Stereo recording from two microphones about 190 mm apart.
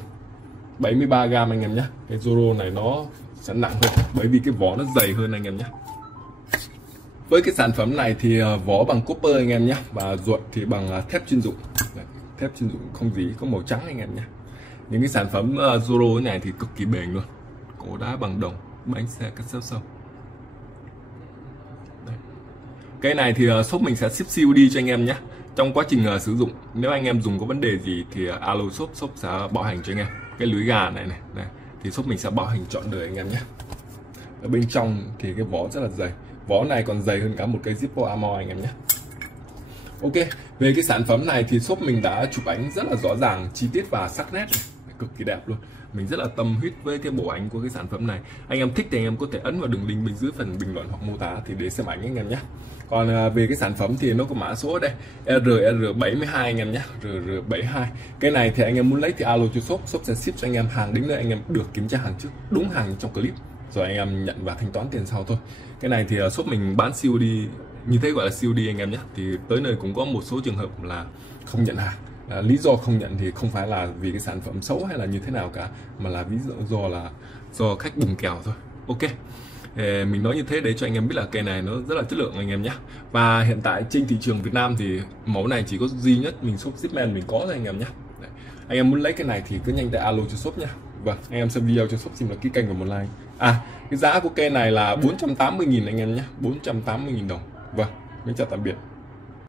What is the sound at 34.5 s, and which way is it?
A man's voice, 10° right (ahead or behind).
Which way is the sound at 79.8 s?
Centre (ahead or behind).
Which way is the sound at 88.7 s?
5° right (ahead or behind).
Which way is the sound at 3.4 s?
20° right (ahead or behind).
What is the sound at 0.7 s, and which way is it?
A man's voice, 5° right (ahead or behind).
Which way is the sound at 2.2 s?
30° right (ahead or behind).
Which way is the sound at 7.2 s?
Centre (ahead or behind).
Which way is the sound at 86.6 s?
20° left (ahead or behind).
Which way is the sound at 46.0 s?
5° right (ahead or behind).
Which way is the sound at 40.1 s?
25° right (ahead or behind).